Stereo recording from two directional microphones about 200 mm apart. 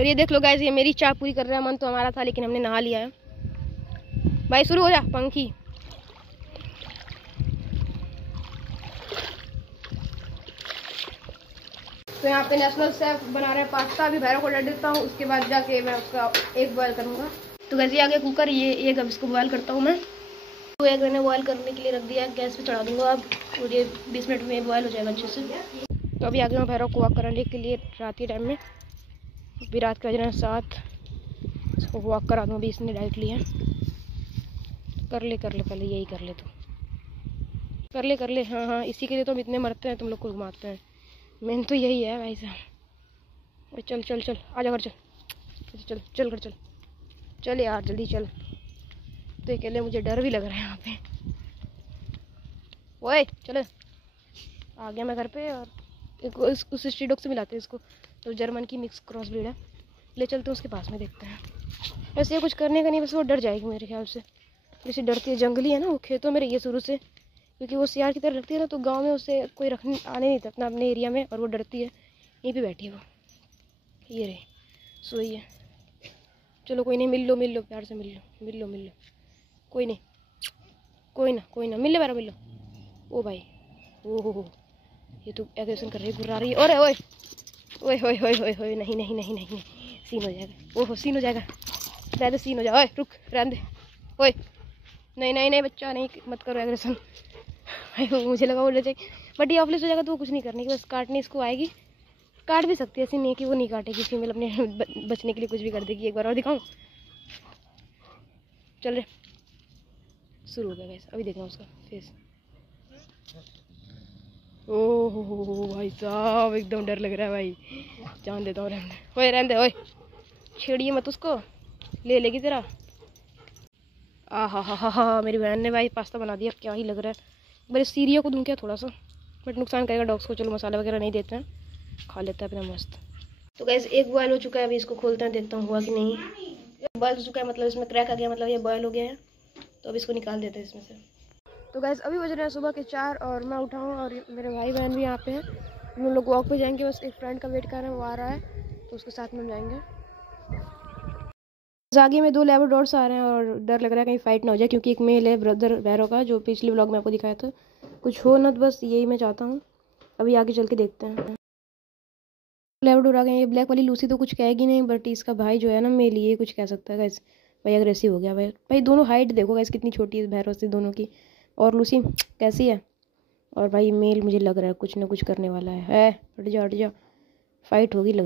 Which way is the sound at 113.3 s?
35° left (ahead or behind).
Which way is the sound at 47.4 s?
5° left (ahead or behind).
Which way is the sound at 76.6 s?
Centre (ahead or behind).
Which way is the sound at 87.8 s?
10° left (ahead or behind).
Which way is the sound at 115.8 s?
Centre (ahead or behind).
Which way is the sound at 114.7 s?
Centre (ahead or behind).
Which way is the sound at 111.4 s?
Centre (ahead or behind).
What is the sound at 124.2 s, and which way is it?
Speech, centre (ahead or behind).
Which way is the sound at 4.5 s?
10° left (ahead or behind).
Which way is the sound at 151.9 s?
45° right (ahead or behind).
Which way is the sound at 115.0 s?
15° right (ahead or behind).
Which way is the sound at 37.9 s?
Centre (ahead or behind).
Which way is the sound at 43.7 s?
5° left (ahead or behind).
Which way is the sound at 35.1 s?
5° left (ahead or behind).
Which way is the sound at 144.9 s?
5° left (ahead or behind).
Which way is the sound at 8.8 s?
Centre (ahead or behind).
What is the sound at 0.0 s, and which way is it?
A woman's voice, centre (ahead or behind).